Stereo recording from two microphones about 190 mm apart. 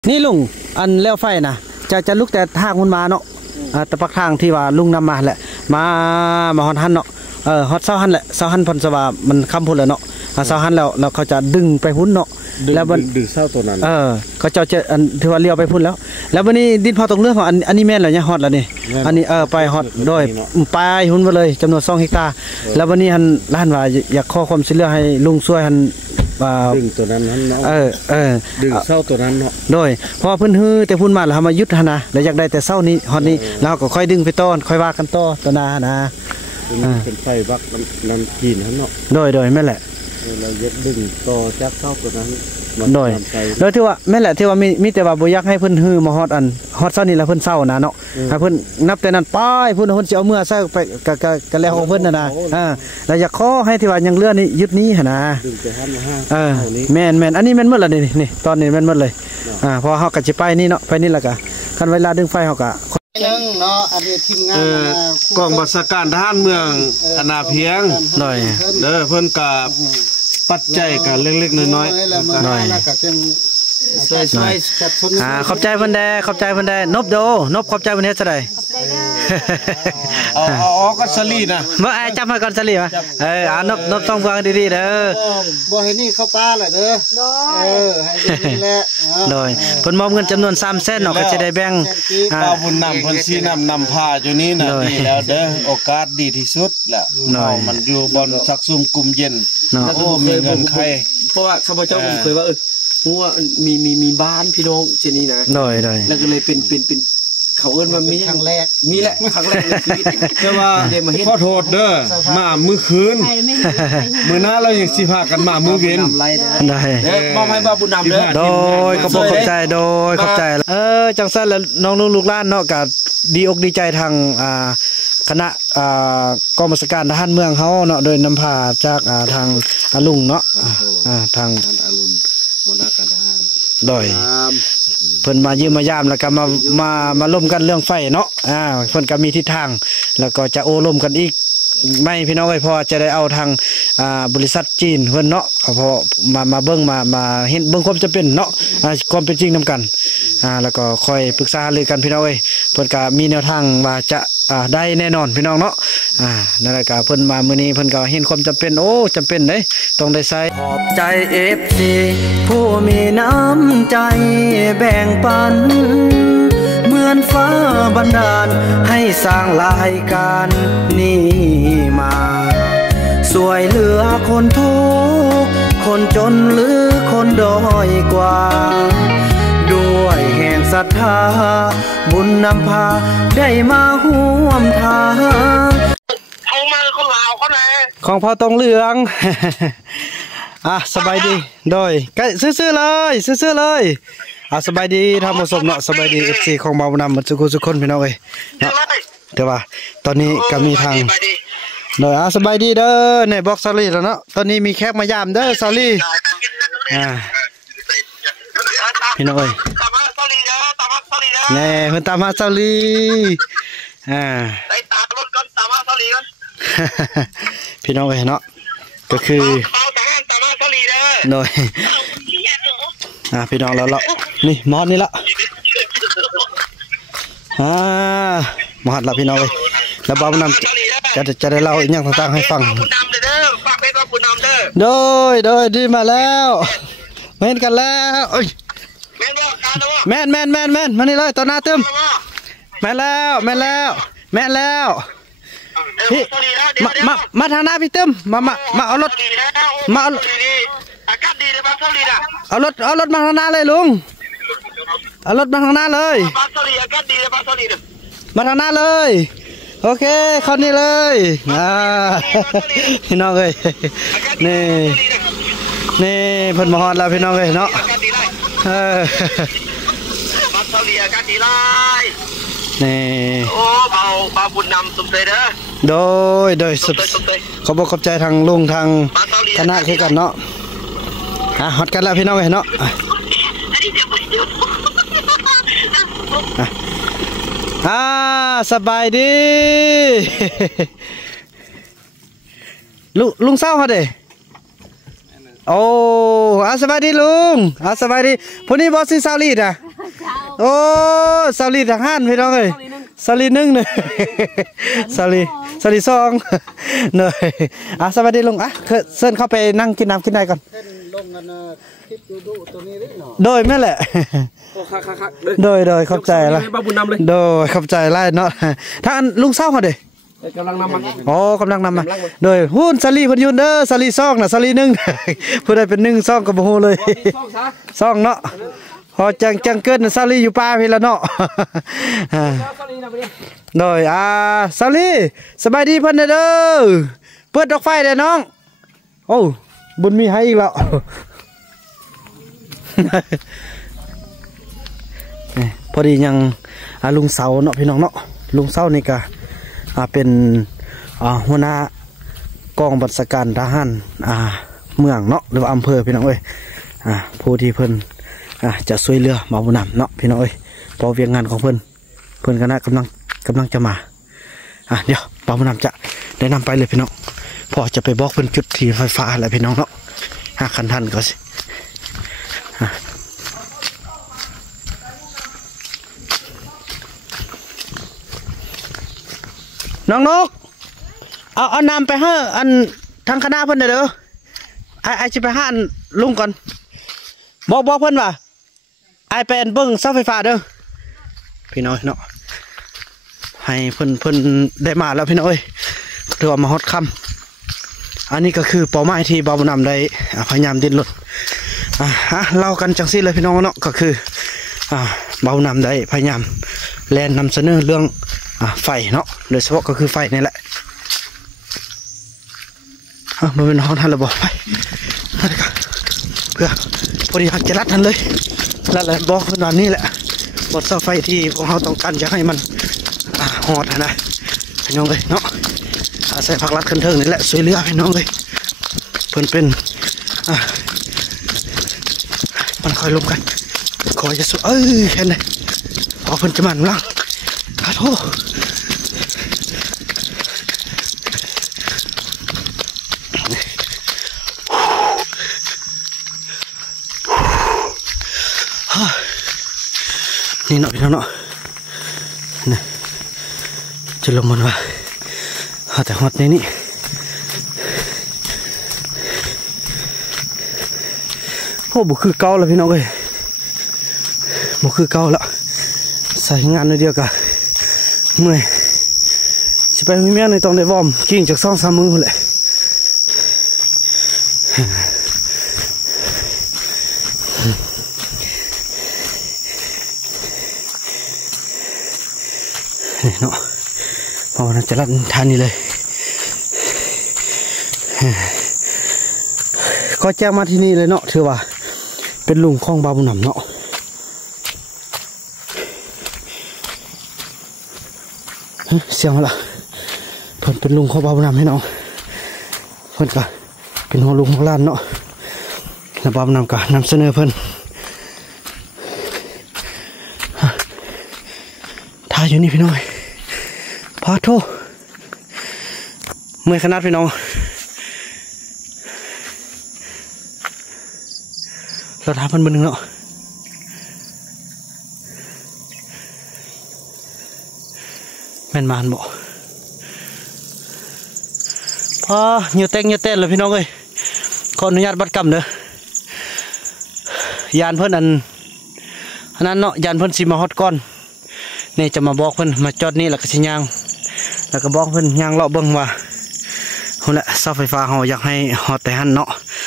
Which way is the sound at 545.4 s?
10° left (ahead or behind).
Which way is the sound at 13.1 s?
45° right (ahead or behind).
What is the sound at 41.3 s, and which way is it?
Speech, 40° right (ahead or behind).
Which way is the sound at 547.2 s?
15° left (ahead or behind).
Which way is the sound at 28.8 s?
60° right (ahead or behind).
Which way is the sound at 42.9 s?
5° right (ahead or behind).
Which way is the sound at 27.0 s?
60° right (ahead or behind).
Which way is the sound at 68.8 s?
35° left (ahead or behind).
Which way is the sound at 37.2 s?
40° right (ahead or behind).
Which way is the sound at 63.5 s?
5° left (ahead or behind).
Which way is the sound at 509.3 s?
5° right (ahead or behind).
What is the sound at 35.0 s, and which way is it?
Speech, 25° right (ahead or behind).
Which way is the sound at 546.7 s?
15° left (ahead or behind).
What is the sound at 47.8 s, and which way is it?
Speech, 10° right (ahead or behind).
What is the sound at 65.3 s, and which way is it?
Cricket, 10° left (ahead or behind).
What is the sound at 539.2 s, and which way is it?
Speech, centre (ahead or behind).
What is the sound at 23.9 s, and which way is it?
Speech, 5° right (ahead or behind).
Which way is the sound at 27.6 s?
5° right (ahead or behind).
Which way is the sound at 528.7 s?
5° right (ahead or behind).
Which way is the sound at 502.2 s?
15° right (ahead or behind).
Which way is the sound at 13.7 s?
5° right (ahead or behind).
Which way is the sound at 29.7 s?
5° right (ahead or behind).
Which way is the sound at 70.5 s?
50° left (ahead or behind).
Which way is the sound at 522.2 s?
5° right (ahead or behind).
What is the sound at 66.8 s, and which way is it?
Cricket, 30° left (ahead or behind).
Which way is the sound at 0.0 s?
30° right (ahead or behind).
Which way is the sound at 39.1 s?
10° right (ahead or behind).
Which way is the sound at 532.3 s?
5° right (ahead or behind).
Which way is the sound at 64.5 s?
35° left (ahead or behind).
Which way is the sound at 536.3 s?
Centre (ahead or behind).